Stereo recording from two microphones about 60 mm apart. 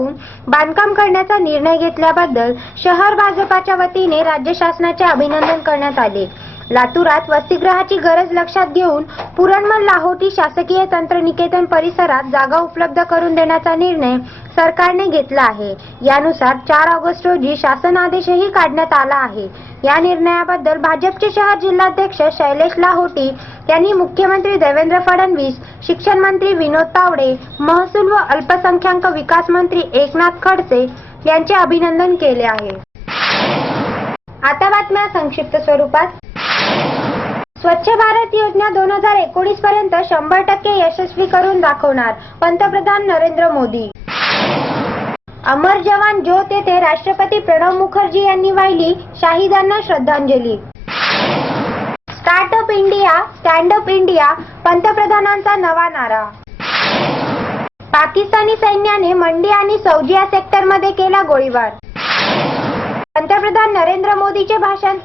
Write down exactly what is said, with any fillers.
बांधकाम करण्याचा निर्णय घेतल्याबद्दल शहर भाजपाच्या वतीने राज्य शासनाचे अभिनंदन करण्यात आले। लातूरात वसतिगृहाची गरज लक्षात घेऊन पुरणमल लाहोटी शासकीय तंत्रनिकेतन परिसरात जागा उपलब्ध करून देण्याचा निर्णय सरकारने घेतला आहे। यानुसार चार ऑगस्ट रोजी शासन आदेशही काढण्यात आला आहे। या निर्णयाबद्दल भाजपचे शहर जिल्हाध्यक्ष शैलेश लाहोटी यांनी मुख्यमंत्री देवेंद्र फडणवीस, शिक्षण मंत्री विनोद तावडे, महसूल व अल्पसंख्याक विकास मंत्री एकनाथ खडसे यांचे अभिनंदन केले आहे। आता बातम्या संक्षिप्त स्वरूपात। स्वच्छ भारत योजना दोन हजार एकोणीस पर्यंत शंभर टक्के यशस्वी करून दाखवणार पंतप्रधान नरेंद्र मोदी। अमर जवान ज्योत येथे राष्ट्रपती प्रणव मुखर्जी यांनी वाहिली शहीदांना श्रद्धांजली। Startup India, stand up India पंतप्रधानांचा नवा नारा। पाकिस्तानी सैन्याने मंडी आणि सौजिया सेक्टरमध्ये केला गोळीबार। पंतप्रधान नरेंद्र मोदीचे भाषण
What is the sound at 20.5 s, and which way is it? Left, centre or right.
A woman's voice, centre.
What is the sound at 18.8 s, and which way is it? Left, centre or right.
A woman's voice, centre.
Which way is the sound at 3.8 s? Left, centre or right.
Centre.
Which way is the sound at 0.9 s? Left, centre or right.
Left.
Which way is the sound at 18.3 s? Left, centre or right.
Left.